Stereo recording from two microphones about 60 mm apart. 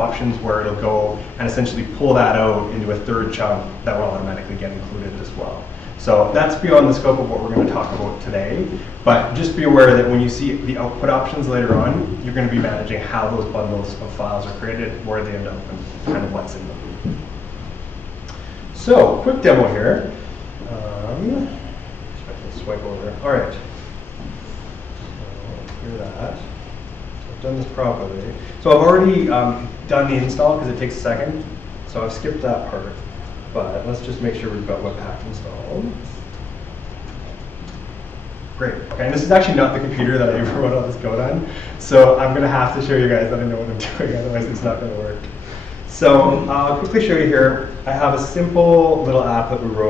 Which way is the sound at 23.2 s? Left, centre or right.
Left.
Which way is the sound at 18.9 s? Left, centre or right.
Centre.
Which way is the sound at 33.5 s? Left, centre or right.
Left.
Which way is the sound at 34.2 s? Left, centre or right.
Centre.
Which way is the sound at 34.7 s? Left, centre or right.
Left.